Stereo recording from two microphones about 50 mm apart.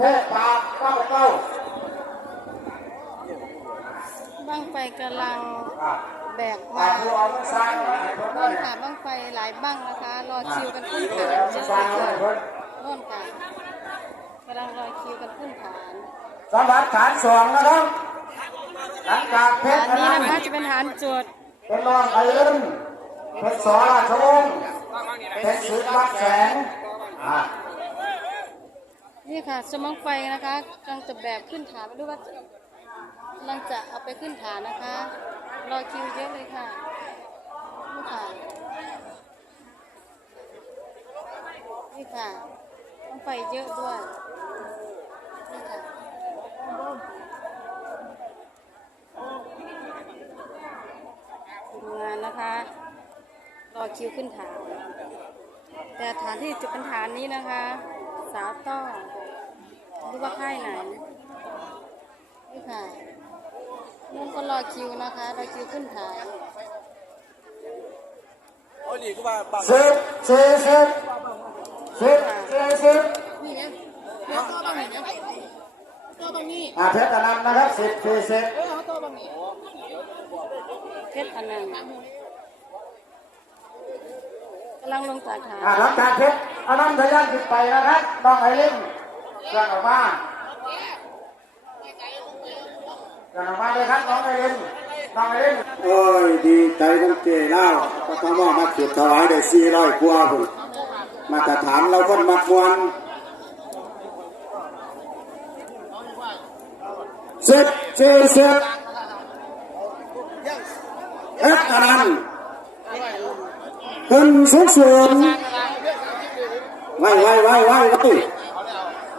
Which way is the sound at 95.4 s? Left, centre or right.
Left.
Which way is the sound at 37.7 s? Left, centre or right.
Left.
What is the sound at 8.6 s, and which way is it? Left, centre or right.
A woman's voice, right.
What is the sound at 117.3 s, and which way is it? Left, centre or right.
A man's voice, left.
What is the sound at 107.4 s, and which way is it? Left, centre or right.
A man's voice, left.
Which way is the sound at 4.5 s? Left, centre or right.
Right.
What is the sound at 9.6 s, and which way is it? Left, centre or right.
A woman's voice, right.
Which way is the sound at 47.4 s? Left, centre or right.
Centre.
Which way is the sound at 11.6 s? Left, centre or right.
Left.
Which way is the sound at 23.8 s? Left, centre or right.
Centre.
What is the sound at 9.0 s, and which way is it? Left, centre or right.
A woman's voice, right.